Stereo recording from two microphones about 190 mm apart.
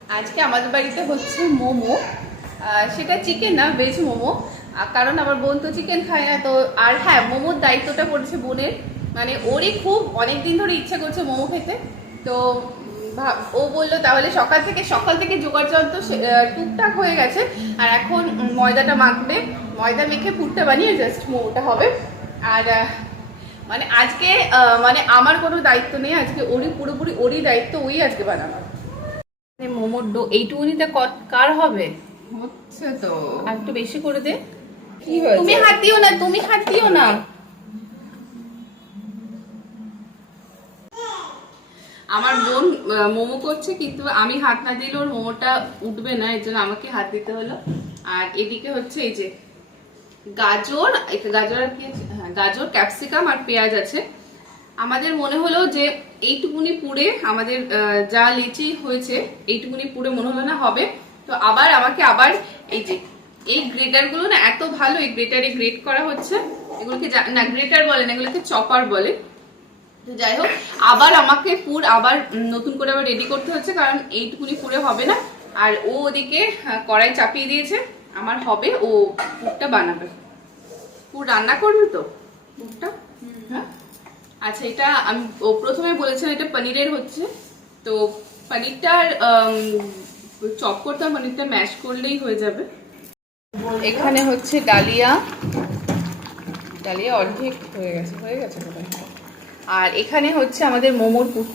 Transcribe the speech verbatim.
আজকে আমাদের বাড়িতে হচ্ছে মোমো, সেটা চিকেন না, ভেজ মোমো, কারণ আমার বোন তো চিকেন খায় না। তো আর হ্যাঁ, মোমোর দায়িত্বটা পড়েছে বোনের, মানে ওরই খুব অনেকদিন ধরে ইচ্ছা করছে মোমো খেতে। তো ও বললো তাহলে সকাল থেকে সকাল থেকে জোগাড় যন্ত্র টুকটাক হয়ে গেছে, আর এখন ময়দাটা মাখবে, ময়দা মেখে পুরটা বানিয়ে জাস্ট মোমোটা হবে। আর মানে আজকে মানে আমার কোনো দায়িত্ব নেই, আজকে ওরই পুরোপুরি ওরই দায়িত্ব, ওই আজকে বানানো। মোমোর ডো এইটুকুনিতে কার হবে? হচ্ছে তো, আর একটু বেশি করে দে। কি হয়েছে? তুমি হাত দিও না, তুমি হাত দিও না। আমার বোন মোমো করছে, কিন্তু আমি হাত না দিলে ওর মোমোটা উঠবে না, এর জন্য আমাকে হাত দিতে হলো। আর এদিকে হচ্ছে এই যে গাজর, গাজর আর কি আছে, হ্যাঁ গাজর, ক্যাপসিকাম আর পেঁয়াজ আছে। আমাদের মনে হলো যে এইটুকুনি পুড়ে আমাদের যা লিচি হয়েছে এইটুকুনি পুড়ে মনে হলো না হবে, তো আবার আমাকে আবার এই যে এই গ্রেটার গুলো না এত ভালো, এই গ্রেটারে গ্রেট করা হচ্ছে, এগুলোকে না গ্রেটার বলে না, এগুলোকে চপার বলে। তো যাই হোক, আবার আমাকে পুর আবার নতুন করে আবার রেডি করতে হচ্ছে, কারণ এইটুকুনি পুরে হবে না। আর ও ওদিকে কড়াই চাপিয়ে দিয়েছে, আমার হবে, ও পুরটা বানাবে। পুর রান্না করবে তো পুরটা? হ্যাঁ আচ্ছা, এটা আমি ও প্রথমে বলেছিলাম এটা পনিরের হচ্ছে, তো পনিরটার চপ করতে হবে, পনিরটা ম্যাশ করলেই হয়ে যাবে। এখানে হচ্ছে ডালিয়া, ডালিয়া অর্ধেক হয়ে গেছে হয়ে গেছে আর এখানে হচ্ছে আমাদের মোমোর পুর।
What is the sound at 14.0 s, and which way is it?
A woman's voice, 20° right (ahead or behind).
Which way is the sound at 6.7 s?
20° right (ahead or behind).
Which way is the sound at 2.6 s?
20° right (ahead or behind).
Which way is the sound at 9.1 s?
20° right (ahead or behind).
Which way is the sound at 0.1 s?
25° right (ahead or behind).